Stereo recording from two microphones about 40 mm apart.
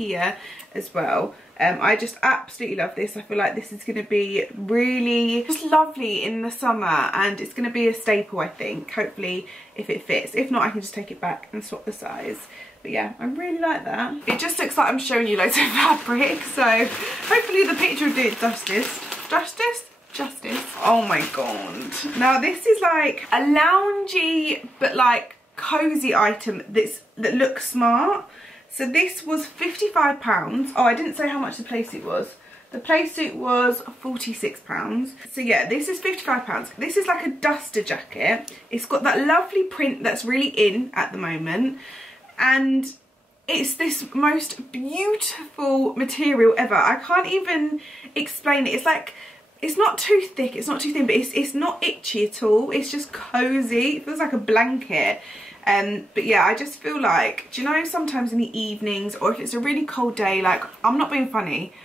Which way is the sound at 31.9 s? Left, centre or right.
Left.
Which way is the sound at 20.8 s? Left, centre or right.
Centre.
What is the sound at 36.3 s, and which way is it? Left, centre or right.
A woman's voice, centre.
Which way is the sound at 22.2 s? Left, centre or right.
Centre.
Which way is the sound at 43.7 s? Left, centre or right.
Centre.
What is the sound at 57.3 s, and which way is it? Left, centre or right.
A woman's voice, centre.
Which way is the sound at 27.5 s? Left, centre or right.
Centre.